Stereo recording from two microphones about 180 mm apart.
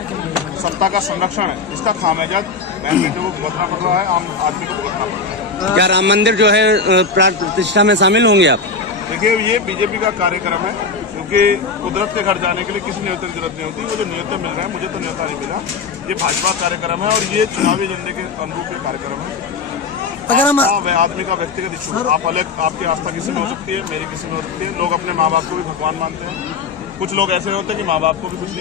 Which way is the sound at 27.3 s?
35° right (ahead or behind).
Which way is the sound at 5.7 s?
75° right (ahead or behind).